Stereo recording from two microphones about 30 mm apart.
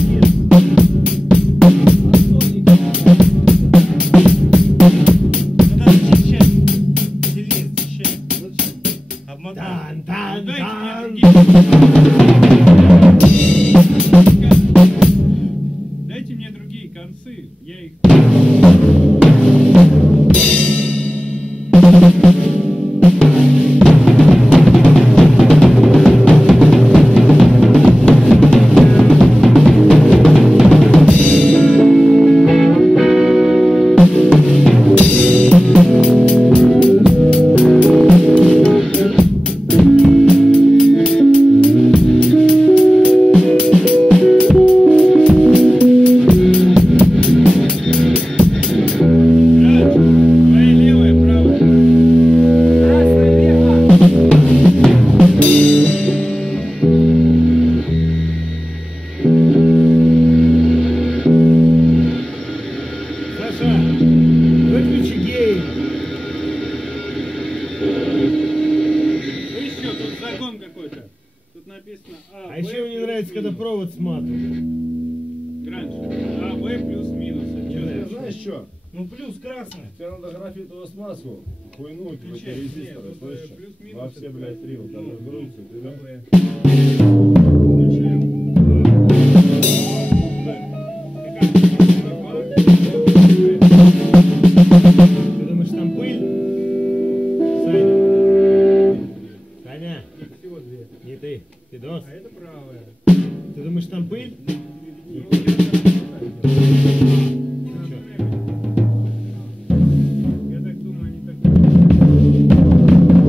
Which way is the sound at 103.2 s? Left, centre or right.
Centre.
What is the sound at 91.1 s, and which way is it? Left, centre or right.
Music, left.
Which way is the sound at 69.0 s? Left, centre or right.
Left.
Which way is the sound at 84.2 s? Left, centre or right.
Centre.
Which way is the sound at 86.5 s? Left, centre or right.
Left.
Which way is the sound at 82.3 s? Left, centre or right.
Left.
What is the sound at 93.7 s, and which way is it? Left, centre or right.
Music, left.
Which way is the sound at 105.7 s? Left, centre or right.
Left.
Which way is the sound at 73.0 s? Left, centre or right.
Left.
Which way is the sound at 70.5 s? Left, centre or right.
Centre.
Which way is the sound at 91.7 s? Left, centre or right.
Left.